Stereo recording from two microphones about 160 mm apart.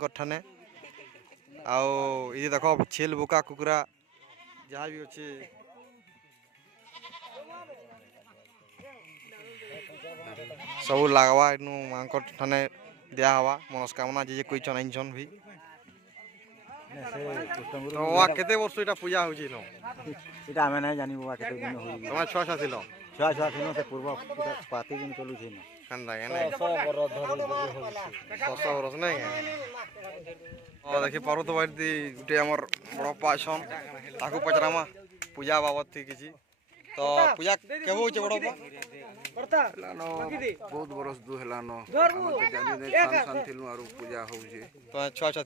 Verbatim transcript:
ठाने आओ ये देखो छेल बुका कुकुरा जहाँ भी अच्छे सब लगवा इनू मांक ठाने दिया हवा मनस्कामना जे कोई चन आइन भी तो वा केते वर्ष इटा पूजा होची न इटा हमें नहीं जानी बुआ केते दिन होई तमा छुआ छुआ थिलो छुआ छुआ थिनो से पूर्व पाती दिन चलू छी न कंदा के नहीं सौ बरस धरि होई सौ बरस नहीं ओ देखि पारो तो बाइती उटे हमर बड़ पाछन ताकू पचरामा पूजा बाबत थी किछि तो पूजा केबो होचे बड़पा करता लानो बहुत बरस दु हलानो हम तो जानी नहीं सान सान थिलु आरो पूजा होउजे तो छुआ छुआ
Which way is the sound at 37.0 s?
30° left (ahead or behind).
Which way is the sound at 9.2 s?
90° left.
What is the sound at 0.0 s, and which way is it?
Speech, 40° right (ahead or behind).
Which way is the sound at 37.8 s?
55° left (ahead or behind).